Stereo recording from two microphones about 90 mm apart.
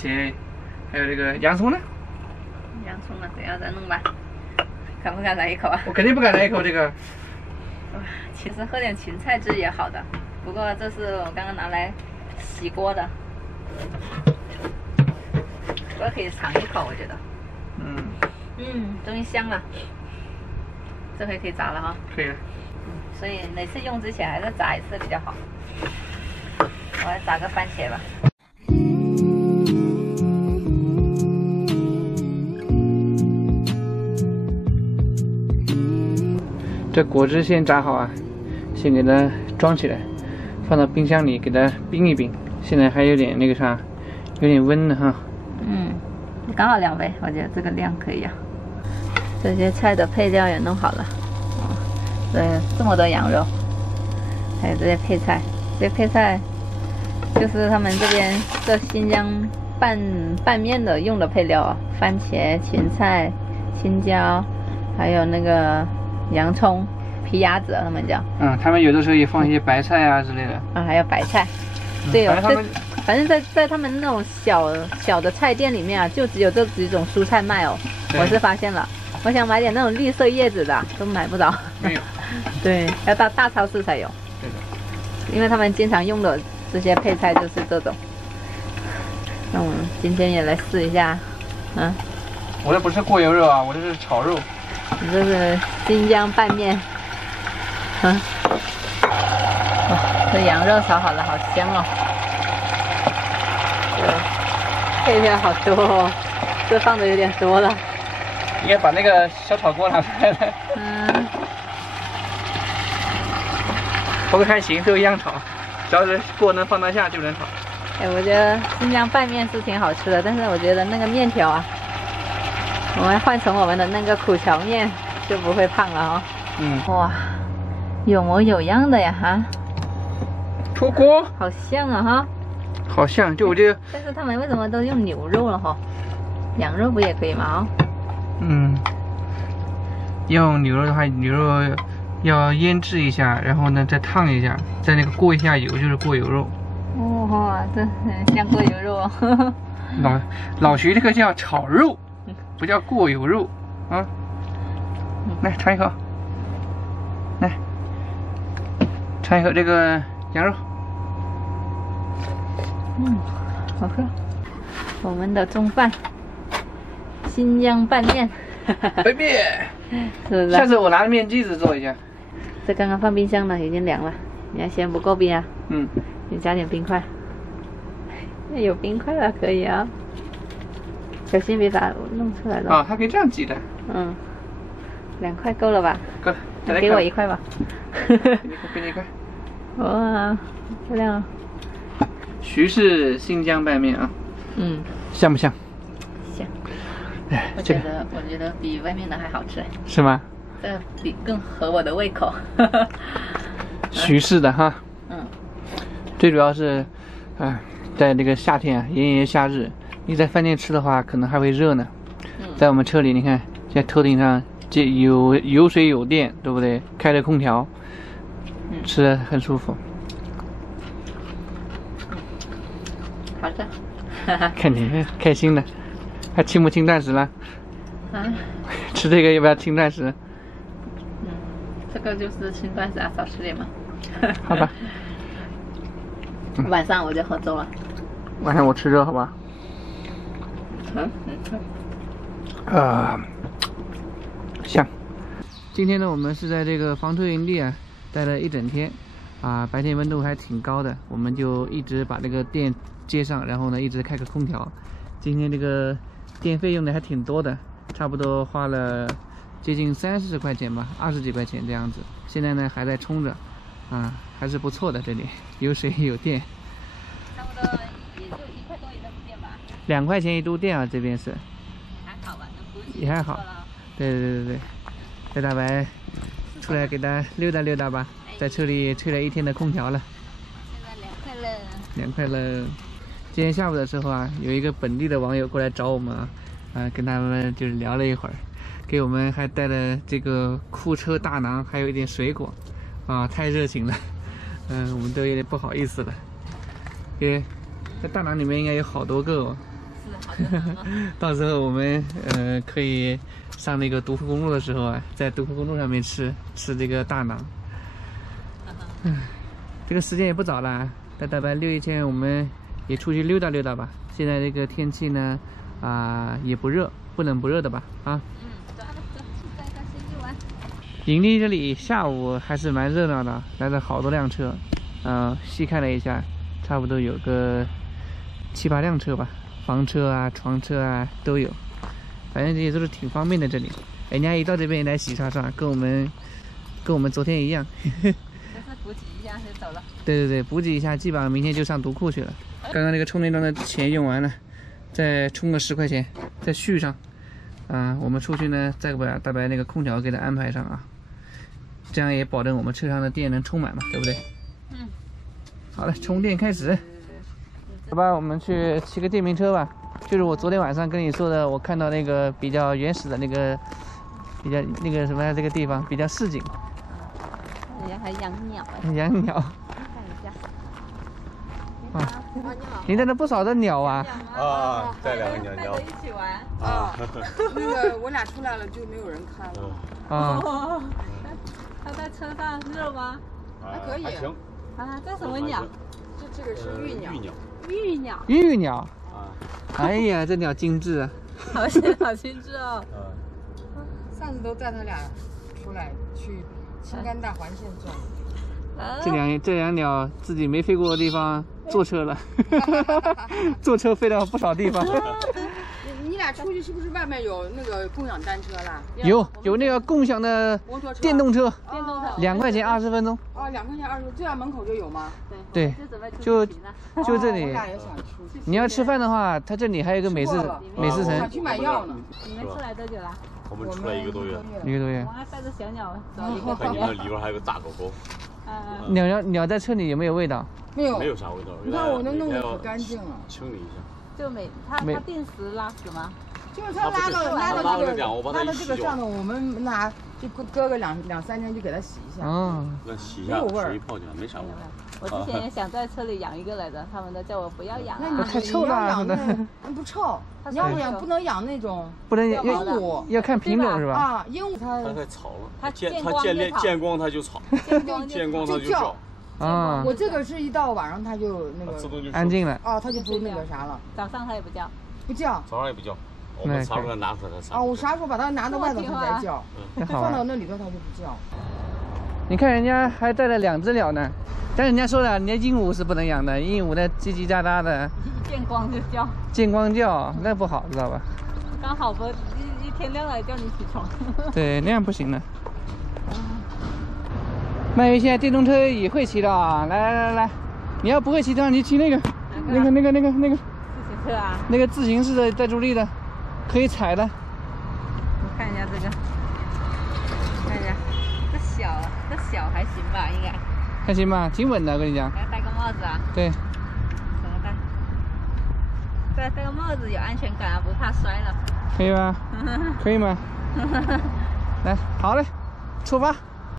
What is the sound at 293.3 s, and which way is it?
Speech, 45° left (ahead or behind).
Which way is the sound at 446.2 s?
5° left (ahead or behind).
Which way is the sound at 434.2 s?
5° left (ahead or behind).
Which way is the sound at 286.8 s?
35° right (ahead or behind).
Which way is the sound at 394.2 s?
5° left (ahead or behind).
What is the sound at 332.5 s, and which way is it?
Speech, 5° right (ahead or behind).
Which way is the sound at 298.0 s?
40° left (ahead or behind).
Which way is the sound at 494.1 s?
10° left (ahead or behind).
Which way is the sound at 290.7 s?
40° left (ahead or behind).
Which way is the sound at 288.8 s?
45° left (ahead or behind).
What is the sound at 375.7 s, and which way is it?
Speech, centre (ahead or behind).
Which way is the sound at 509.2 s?
5° left (ahead or behind).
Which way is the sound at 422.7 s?
5° left (ahead or behind).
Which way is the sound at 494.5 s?
5° right (ahead or behind).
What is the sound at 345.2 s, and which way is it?
Speech, 5° left (ahead or behind).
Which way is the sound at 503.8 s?
Centre (ahead or behind).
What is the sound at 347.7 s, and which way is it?
Speech, 25° left (ahead or behind).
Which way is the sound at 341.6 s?
5° right (ahead or behind).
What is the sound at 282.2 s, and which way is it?
Speech, 40° right (ahead or behind).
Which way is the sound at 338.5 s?
Centre (ahead or behind).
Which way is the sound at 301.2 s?
Centre (ahead or behind).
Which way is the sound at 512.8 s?
5° right (ahead or behind).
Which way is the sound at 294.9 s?
Centre (ahead or behind).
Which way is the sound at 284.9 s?
10° right (ahead or behind).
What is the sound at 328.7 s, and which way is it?
Speech, 5° right (ahead or behind).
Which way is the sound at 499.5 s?
5° left (ahead or behind).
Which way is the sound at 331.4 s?
Centre (ahead or behind).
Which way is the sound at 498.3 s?
5° left (ahead or behind).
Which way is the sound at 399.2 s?
5° left (ahead or behind).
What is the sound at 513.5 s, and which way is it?
Speech, 10° left (ahead or behind).